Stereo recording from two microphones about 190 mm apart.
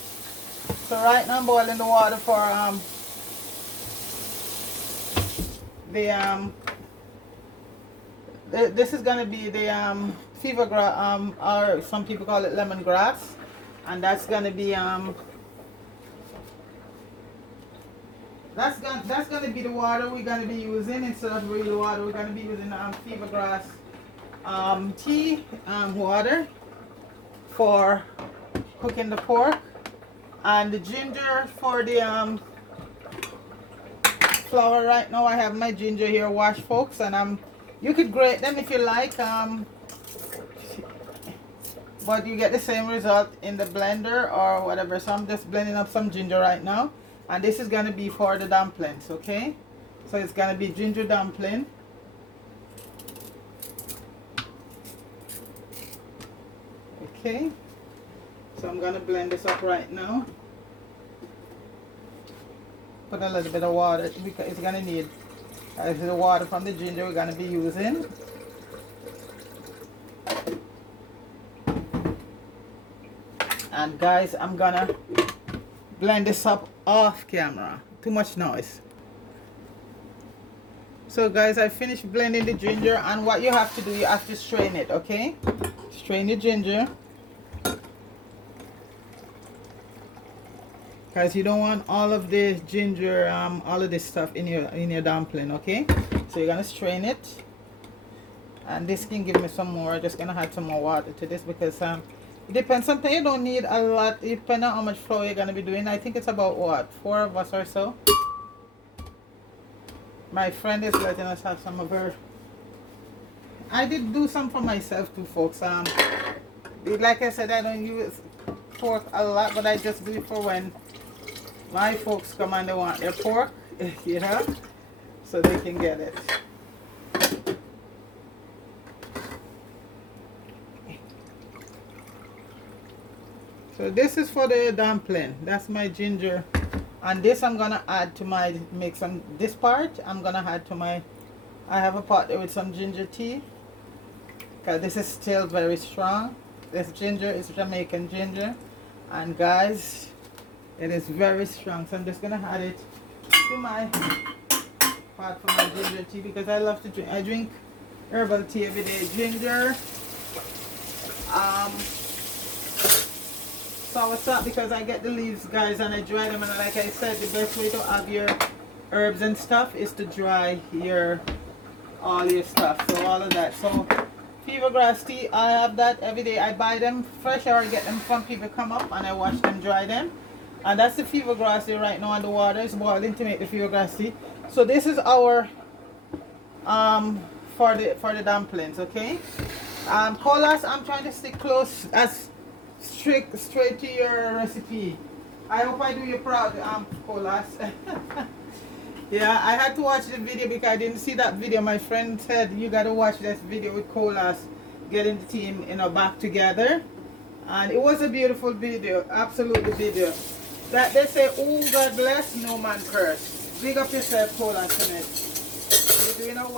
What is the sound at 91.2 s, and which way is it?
Speech, 45° left (ahead or behind).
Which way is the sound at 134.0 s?
45° left (ahead or behind).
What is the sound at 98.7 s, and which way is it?
Speech, 30° left (ahead or behind).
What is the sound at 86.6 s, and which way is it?
Speech, 30° left (ahead or behind).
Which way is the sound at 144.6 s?
35° left (ahead or behind).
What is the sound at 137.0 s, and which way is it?
Speech, 35° left (ahead or behind).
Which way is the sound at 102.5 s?
35° left (ahead or behind).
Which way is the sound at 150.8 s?
60° left (ahead or behind).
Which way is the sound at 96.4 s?
35° left (ahead or behind).